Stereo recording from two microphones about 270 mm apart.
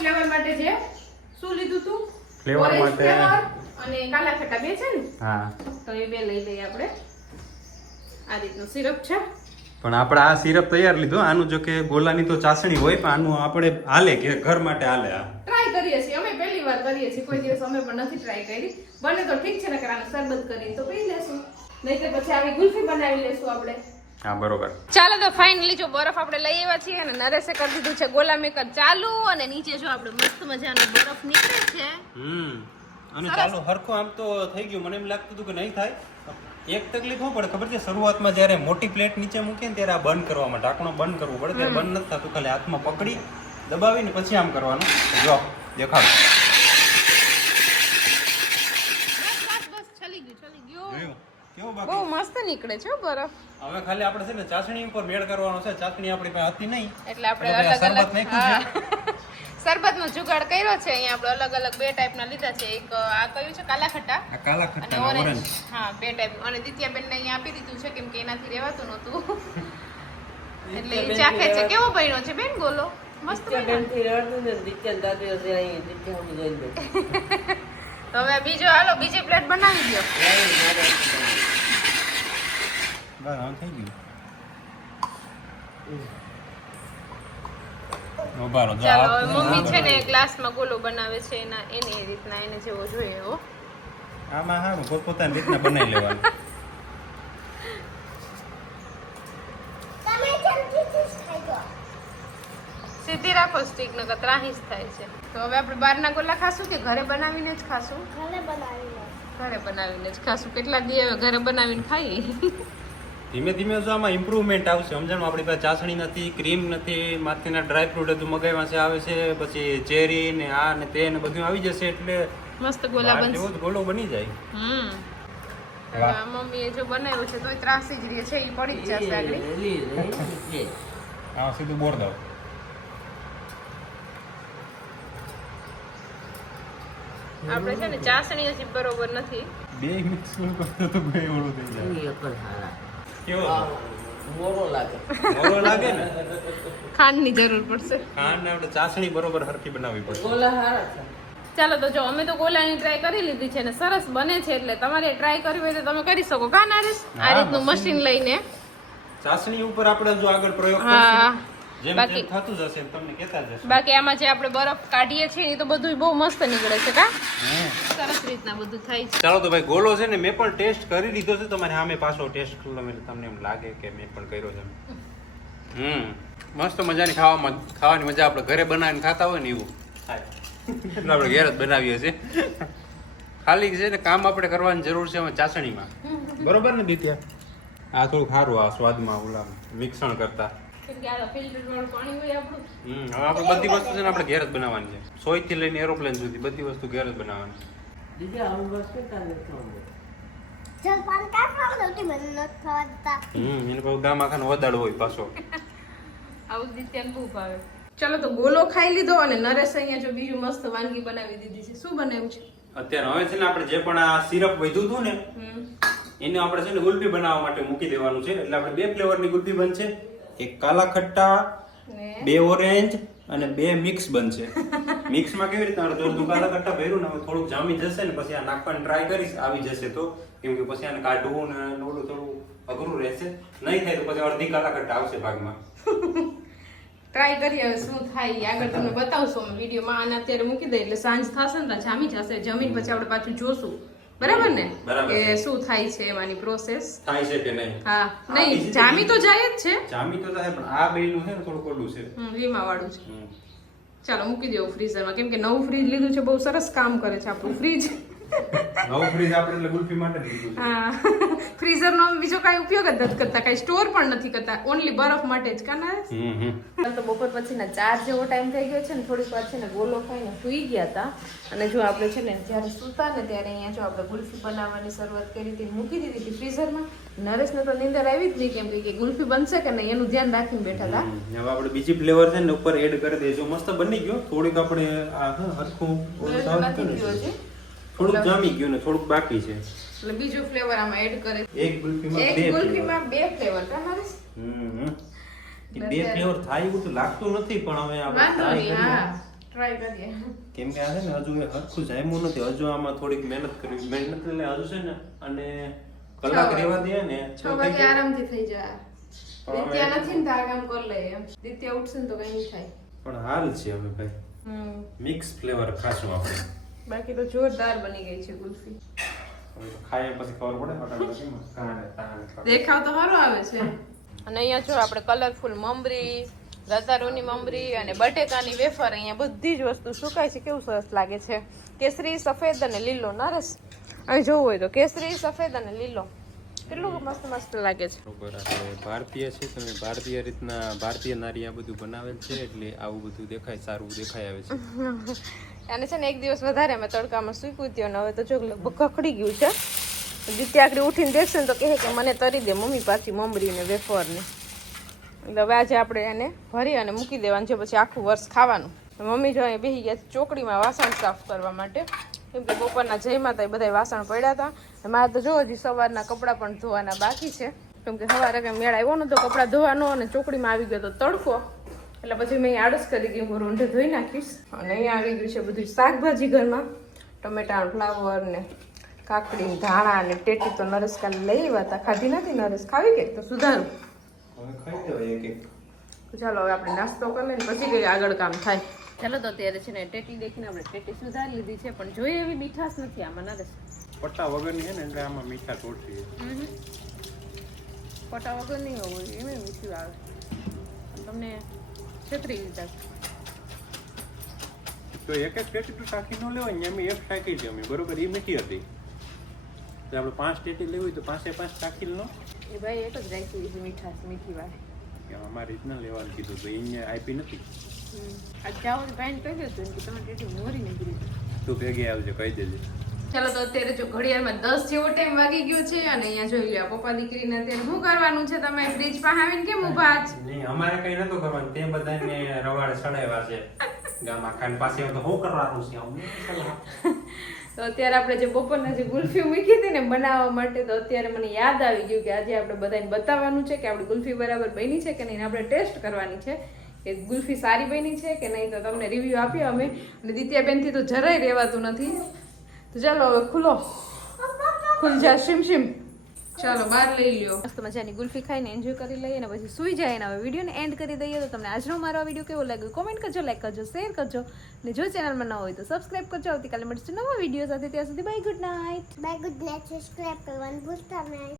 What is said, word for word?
Flavour માટે જે શું લીધું તું ફ્લેવર માટે અને કાલા ખટ્ટા બે છે ને હા તો એ બે લઈ લઈએ આપણે આ રીતનું સિરપ છે પણ આપણે આ સિરપ તૈયાર લીધો આનું જો કે ગોલાની તો ચાસણી હોય પણ આનું આપણે હાલે કે ઘર માટે હાલે આ ટ્રાય કરીએ છીએ અમે પહેલી વાર કરીએ છીએ કોઈ દિવસ અમે પણ નથી ટ્રાય કરી બને તો ઠીક છે ને કારણ શરબત કરીને તો પી લેશું નહીં તો પછી આવી ગુલ્ફી બનાવી લેશું આપણે હા બરોબર ચાલો તો ફાઇનલી જો બરફ આપણે લઈ આવ્યા છીએ અને નરેશે કરી દીધું છે ગોલા મેકર ચાલુ અને નીચે જો આપણે મસ્ત મજાનો બરફ નીકળે છે હમ અને ચાલુ હરખો આમ તો થઈ ગયું મને એમ લાગતું હતું કે નહીં થાય એક તકલીફ શું પડે ખબર છે શરૂઆતમાં જ્યારે મોટી પ્લેટ નીચે મૂકીએ ને ત્યારે આ બંધ કરવામાં ઢાંકણું બંધ કરવું પડે ત્યારે બંધ નથી થતું ખાલી હાથમાં પકડી દબાવીને પછી આમ કરવાનું જો દેખાડો બહુ મસ્ત નીકળે છે બરફ હવે ખાલી આપણે છે ને ચાસણી ઉપર મેળ કરવાનો છે ચાસણી આપણી પાસે હતી નહીં એટલે આપણે અલગ અલગ શરબતનો જુગાડ કર્યો છે અહીંયા આપણે અલગ અલગ બે ટાઈપના લીધા છે એક આ કયું છે કાલા ખટ્ટા આ કાલા ખટ્ટા અને ઓરેન્જ હા બે ટાઈપ અને દિત્યાબેનને અહીંયા આપી દીધું છે કેમ કે એનાથી રહેવાતું નહોતું એટલે એ ચાખે છે કેવો બન્યો છે બેન બોલો મસ્ત બેન થી રહેવાતું ને દિત્યા દાદી હશે અહીં દિત્યા હું જોઈ લે તો હવે બીજો હાલો બીજી પ્લેટ બનાવી દો બસ આમ થઈ ગયું ચાલો મમ્મી છે ને ગ્લાસમાં ગોલો બનાવે છે એના એની રીતના એને જેવો જોઈએ એવો આમાં હા પોતપોતાની રીતના બનાવી લેવાનું તમે જલ્દીથી ખાઈ દો સીધી રાખો સ્ટીક નકર ત્રાહીસ થાય છે તો હવે આપણે બહારના ગોલા ખાશું કે ઘરે બનાવીને જ ખાશું ઘરે બનાવીને ઘરે બનાવીને જ ખાશું કેટલા દી હવે ઘરે બનાવીને ખાઈએ ધીમે ધીમે જો આમાં ઇમ્પ્રુવમેન્ટ આવશે સમજણ આપણી પાસે ચાસણી નથી ક્રીમ નથી માથેના ડ્રાય ફ્રૂટ બધું મગાવ્યા છે આવે છે પછી ચેરી ને આ ને તે ને બધું આવી જશે એટલે મસ્ત ગોલા બનશે જેવો ગોલો બની જાય હમ હવે મમ્મીએ જો બનાવ્યું છે તોય ત્રાસી જ રહે છે ઈ પડી જ જશે આગળ હા સીધું બોર દો આપણે છે ને ચાસણી હજી બરોબર નથી બે મિક્સ કરતો તો બે ઓળો થઈ જાય એકલ હારા કેવો મોરો લાગે મોરો લાગે ને ખાંડ ની જરૂર પડશે ખાંડ ને આપણે ચાસણી બરોબર હરખી બનાવવી પડશે ગોલા હારા છે ચાલો તો જો અમે તો ગોલાની ટ્રાય કરી લીધી છે ને સરસ બને છે એટલે તમારે ટ્રાય કરવી હોય તો તમે કરી શકો કા નારેશ આ રીતનું મશીન લઈને ચાસણી ઉપર આપણે જો આગળ પ્રયોગ કરશું જેમ જેમ થતું જશે તમને કહેતા જશે બાકી આમાં જે આપણે બરફ કાઢીએ છીએ એ તો બધું બહુ મસ્ત નીકળે છે કા સરસ રીતના બધું થાય છે ચાલો તો ભાઈ ગોલો છે ને મેં પણ ટેસ્ટ કરી લીધો છે તમારે સામે પાછો ટેસ્ટ કરી લો એટલે તમને એમ લાગે કે મેં પણ કર્યો છે હમ મસ્ત મજાની ખાવામાં ખાવાની મજા આપણે ઘરે બનાવીને ખાતા હોય ને એવું થાય એટલે આપણે ઘેર જ બનાવીએ છીએ ખાલી છે ને કામ આપણે કરવાની જરૂર છે હવે ચાસણીમાં બરોબર ને દીત્યા આ થોડું ખારું આ સ્વાદમાં ઓલા મિક્સણ કરતા બધી વસ્તુ છે ને આપણે ઘેર જ બનાવવાની છે સોય થી લઈને એરોપ્લેન સુધી બધી વસ્તુ ઘેર જ બનાવવાની ગામ આખાનો વદાડ હોય પાછો ચલો તો ગોલો ખાઈ લીધો અને નરેશ અહીંયા જો બીજું મસ્ત વાનગી બનાવી દીધી છે શું બનાવ્યું છે અત્યારે હવે છે ને આપણે જે પણ આ સિરપ વધ્યું હતું ને એને આપણે છે ને ગુલ્ફી બનાવવા માટે મૂકી દેવાનું છે એટલે આપણે બે ફ્લેવરની ગુલ્ફી બનશે એક કાલા ખટ્ટા બે ઓરેન્જ અને બે મિક્સ બનશે મિક્સમાં કેવી રીતે થોડું કાલા ખટ્ટા ભર્યું ને થોડુંક જામી જશે ને પછી આ નાખવાની ટ્રાય કરીશ આવી જશે તો કેમ કે પછી આને કાઢવું ને થોડું થોડું અઘરું રહેશે નહીં થાય તો પછી અડધી કાલા ખટ્ટા આવશે ભાગમાં ટ્રાય કરીએ શું થાય આગળ તમને બતાવશું અમે વિડીયોમાં આને અત્યારે મૂકી દઈએ એટલે સાંજ થશે ને તો જામી જશે જમીન પછી આપણે પાછું જોશું બરાબર ને કે શું થાય છે એમાંની પ્રોસેસ થાય છે કે નહીં હા નહીં જામી તો જાય જ છે જામી તો જાય પણ આ બેનું છે ને થોડું કોડું છે હમ વીમા વાળું છે ચાલો મૂકી દેવું ફ્રીઝરમાં, કેમ કે નવું ફ્રીજ લીધું છે, બહુ સરસ કામ કરે છે આપણું ફ્રીજ. નવું ફ્રીજ આપણે એટલે ગુલ્ફી માટે લીધું છે. હા, ફ્રીઝરનો બીજો કાંઈ ઉપયોગ જ નથી કરતા, કાંઈ સ્ટોર પણ નથી કરતા, ઓનલી બરફ માટે જ. કાના તો બપોર પછીના ચાર જેવો ટાઈમ થઈ ગયો છે ને, થોડીક વાર છે ને ગોલો ખાઈને સૂઈ ગયા હતા. અને જો આપણે છે ને જ્યારે સૂતા ને ત્યારે અહીંયા જો આપણે ગુલ્ફી બનાવવાની શરૂઆત કરી હતી, મૂકી દીધી હતી ફ્રીઝરમાં. નરેશને તો નીંદર આવી જ નહીં, કેમ કે ગુલ્ફી બનશે કે નહીં એનું ધ્યાન રાખીને બેઠા હતા. હવે આપણે બીજી ફ્લેવર છે ને ઉપર એડ કરી દઈશું. મસ્ત બની ગયો, થોડીક આપણે આ હરખું નથી ગયો છે, થોડુંક જામી ગયું ને થોડુંક બાકી છે, એટલે બીજો ફ્લેવર આમાં એડ કરે. એક ગુલ્ફીમાં એક ગુલ્ફીમાં બે ફ્લેવર તમારે હમ બે ફ્લેવર થાય એવું તો લાગતું નથી, પણ હવે આપણે ટ્રાય કરીએ. ટ્રાય કરીએ કેમ કે આ છે ને હજુ હરખું જામ્યું નથી, હજુ આમાં થોડીક મહેનત કરવી. મહેનત એટલે હજુ છે ને અને કલાક રહેવા દે ને છ વાગે આરામથી થઈ જાય. દિત્યા નથી ને તો આ કામ કરી લે એમ, દિત્યા ઉઠશે ને તો કઈ નહીં થાય. પણ હાલ છે હવે ભાઈ મિક્સ ફ્લેવર ખાશું આપણે, બાકી તો જોરદાર બની ગઈ છે ગુલ્ફી. ખાય પછી ખબર પડે, દેખાવ તો સારો આવે છે. અને અહીંયા જો આપણે કલરફુલ મમરી, રતારોની મમરી અને બટેકાની વેફર, અહીંયા બધી જ વસ્તુ સુકાય છે. કેવું સરસ લાગે છે, કેસરી, સફેદ અને લીલો. નરેશ અહીં જોવું હોય તો કેસરી, સફેદ અને લીલો કેટલું મસ્ત મસ્ત લાગે છે. ભારતીય છે, તમે ભારતીય રીતના ભારતીય નારી આ બધું બનાવેલ છે, એટલે આવું બધું દેખાય, સારું દેખાય આવે છે. અને છે ને એક દિવસ વધારે અમે તડકામાં સૂકવું થયો ને હવે તો જો કકડી ગયું છે. જીતી આકડી ઉઠીને દેખશે ને તો કહે કે મને તરી દે મમ્મી પાછી મમરી ને વેફર ને. એટલે હવે આજે આપણે એને ભરી અને મૂકી દેવાનું છે, પછી આખું વર્ષ ખાવાનું. મમ્મી જો અહીં બેસી ગયા ચોકડીમાં વાસણ સાફ કરવા માટે, કેમ કે બપોરના જયમાં હતા એ બધા વાસણ પડ્યા હતા. મારે તો જો હજી સવારના કપડાં પણ ધોવાના બાકી છે, કેમ કે સવારે કંઈ મેળ આવ્યો નતો કપડાં ધોવાનો, અને ચોકડીમાં આવી ગયો તો તડકો, એટલે પછી મેં આળસ કરી ગઈ હું રૂંઢે ધોઈ નાખીશ. અને અહીંયા આવી ગયું છે બધું શાકભાજી ઘરમાં, ટમેટા, ફ્લાવર ને કાકડી, ધાણા અને ટેટી તો નરેશ કાલે લઈ આવ્યા હતા, ખાધી નથી. નરેશ ખાવી કે તો સુધારું ચાલો હવે આપણે નાસ્તો કરી લઈએ પછી કઈ આગળ કામ થાય. ચાલો તો અત્યારે છે ને ટેટી દેખીને આપણે ટેટી સુધારી લીધી છે, પણ જોઈએ એવી મીઠાશ નથી આમાં. નરેશ પટ્ટા વગરની છે ને એટલે આમાં મીઠાશ ઓછી, પટ્ટા વગર નહીં હોવું એમ મીઠું આવે. તમને છેતરી લીધા તો એક એક ટેટી તો સાખી ન લેવાય, એમ એક સાખી છે અમે બરોબર, એ મીઠી હતી. તો આપણે પાંચ ટેટી લેવી હોય તો પાંચે પાંચ સાખી નો એ ભાઈ એક જ રાખી છે મીઠાશ મીઠી વાળી. અમારી રીતના લેવાનું કીધું તો અહીંયા આપી નથી. આ જાઓ ભાઈને કહી દેજો કે તમે ટેટી મોરી નીકળી તું ભેગી આવજે, કહી દેજે. ચાલો તો અત્યારે જો ઘડિયાળમાં દસ જેવો ટાઈમ વાગી ગયો છે, અને અહીંયા જોઈ લ્યો પપ્પા દીકરીને અત્યારે શું કરવાનું છે. તમે ફ્રીજ પાસે આવીને કેમ ઊભા છો? નહીં અમારે કઈ નતું કરવાનું, તે બધાને રવાડે ચડાવ્યા છે ગામમાં ખાન પાસે, તો શું કરવાનું છે અમને. તો અત્યારે આપણે જે બપોરના જે ગુલ્ફી મૂકી હતી ને બનાવવા માટે, તો અત્યારે મને યાદ આવી ગયું કે આજે આપણે બધાને બતાવવાનું છે કે આપણી ગુલ્ફી બરાબર બની છે કે નહીં, આપણે ટેસ્ટ કરવાની છે કે ગુલ્ફી સારી બની છે કે નહીં. તો તમને રિવ્યૂ આપીએ અમે. અને દિત્યાબેનથી તો જરાય રહેવાતું નથી, તો ચાલો હવે ખુલો ખુલ જા શીમ શીમ. ચાલો બહાર લઈ લ્યો, મસ્ત મજાની ગુલ્ફી ખાઈને એન્જોય કરી લઈએ અને પછી સુઈ જાય. અને હવે વિડીયોને એન્ડ કરી દઈએ. તો તમને આજનો મારો વિડીયો કેવો લાગ્યો કોમેન્ટ કરજો, લાઈક કરજો, શેર કરજો, અને જો ચેનલમાં ન હોય તો સબસ્ક્રાઇબ કરજો. આવતીકાલે મળીશું નવા વિડીયો સાથે, ત્યાં સુધી by, good night. By, good night. Subscribe કરવાનું ભૂલતા નહીં.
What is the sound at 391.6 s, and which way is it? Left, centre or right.
A woman's voice, centre.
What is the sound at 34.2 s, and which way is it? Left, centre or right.
A woman's voice, centre.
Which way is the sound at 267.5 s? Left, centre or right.
Centre.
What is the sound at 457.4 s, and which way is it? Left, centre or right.
A woman's voice, centre.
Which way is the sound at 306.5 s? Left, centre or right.
Centre.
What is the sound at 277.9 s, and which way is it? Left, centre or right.
Speech, centre.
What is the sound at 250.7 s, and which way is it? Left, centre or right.
Speech, centre.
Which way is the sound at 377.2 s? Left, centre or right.
Centre.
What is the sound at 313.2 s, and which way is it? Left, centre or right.
A woman's voice, centre.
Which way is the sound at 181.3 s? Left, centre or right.
Centre.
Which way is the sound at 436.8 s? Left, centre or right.
Centre.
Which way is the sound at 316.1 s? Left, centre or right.
Centre.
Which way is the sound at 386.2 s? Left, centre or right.
Centre.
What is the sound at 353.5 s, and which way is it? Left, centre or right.
A woman's voice, centre.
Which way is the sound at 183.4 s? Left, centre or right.
Centre.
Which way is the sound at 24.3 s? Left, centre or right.
Centre.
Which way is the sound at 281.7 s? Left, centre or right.
Centre.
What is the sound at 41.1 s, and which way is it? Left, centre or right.
A man's voice, centre.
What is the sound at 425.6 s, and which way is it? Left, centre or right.
A woman's voice, centre.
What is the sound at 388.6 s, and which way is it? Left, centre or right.
A woman's voice, centre.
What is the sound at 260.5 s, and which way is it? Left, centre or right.
Speech, centre.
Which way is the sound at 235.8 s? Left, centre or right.
Centre.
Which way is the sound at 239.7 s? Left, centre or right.
Centre.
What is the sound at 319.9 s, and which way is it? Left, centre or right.
A woman's voice, centre.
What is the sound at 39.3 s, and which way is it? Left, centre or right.
A man's voice, centre.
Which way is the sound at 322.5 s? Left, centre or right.
Centre.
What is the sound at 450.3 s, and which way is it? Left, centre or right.
A woman's voice, centre.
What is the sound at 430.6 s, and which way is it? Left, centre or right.
A woman's voice, centre.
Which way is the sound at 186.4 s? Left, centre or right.
Left.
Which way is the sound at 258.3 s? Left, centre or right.
Centre.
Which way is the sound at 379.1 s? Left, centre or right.
Centre.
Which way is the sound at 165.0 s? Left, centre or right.
Centre.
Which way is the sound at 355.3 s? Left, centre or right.
Centre.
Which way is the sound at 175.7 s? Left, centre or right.
Centre.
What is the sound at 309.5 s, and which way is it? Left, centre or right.
A woman's voice, centre.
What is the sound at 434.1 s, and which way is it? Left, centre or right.
A woman's voice, centre.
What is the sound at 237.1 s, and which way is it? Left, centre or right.
A woman's voice, centre.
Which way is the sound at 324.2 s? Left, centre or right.
Centre.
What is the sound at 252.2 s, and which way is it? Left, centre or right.
A woman's voice, centre.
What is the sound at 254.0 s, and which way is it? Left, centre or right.
A woman's voice, centre.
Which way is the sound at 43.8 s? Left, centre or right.
Centre.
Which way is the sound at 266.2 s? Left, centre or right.
Left.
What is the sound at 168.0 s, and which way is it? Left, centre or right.
Speech, centre.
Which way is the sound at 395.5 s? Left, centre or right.
Centre.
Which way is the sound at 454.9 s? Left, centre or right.
Centre.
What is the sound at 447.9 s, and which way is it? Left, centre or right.
A woman's voice, centre.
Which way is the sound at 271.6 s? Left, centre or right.
Centre.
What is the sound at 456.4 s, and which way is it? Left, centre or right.
A woman's voice, centre.